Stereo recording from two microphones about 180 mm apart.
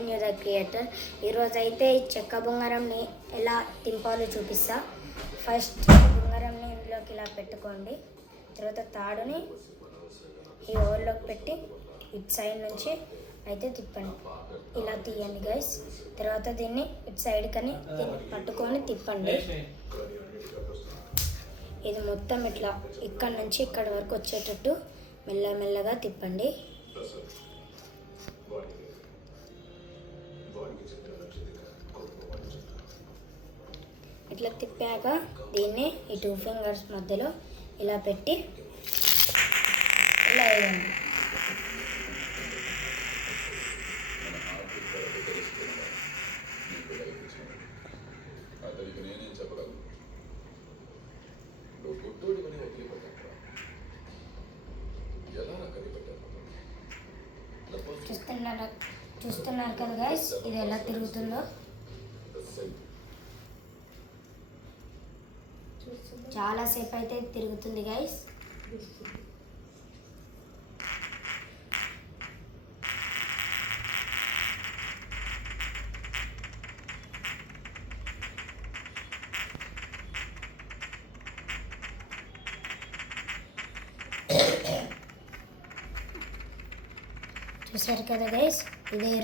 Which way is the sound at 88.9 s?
Centre (ahead or behind).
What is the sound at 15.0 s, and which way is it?
A woman's voice, 20° right (ahead or behind).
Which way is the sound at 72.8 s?
15° left (ahead or behind).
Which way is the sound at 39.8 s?
35° left (ahead or behind).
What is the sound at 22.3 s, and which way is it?
A woman's voice, 40° right (ahead or behind).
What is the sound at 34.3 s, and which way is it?
A woman's voice, 45° right (ahead or behind).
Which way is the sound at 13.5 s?
20° right (ahead or behind).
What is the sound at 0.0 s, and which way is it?
A woman's voice, 10° right (ahead or behind).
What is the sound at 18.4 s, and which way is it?
A woman's voice, 25° right (ahead or behind).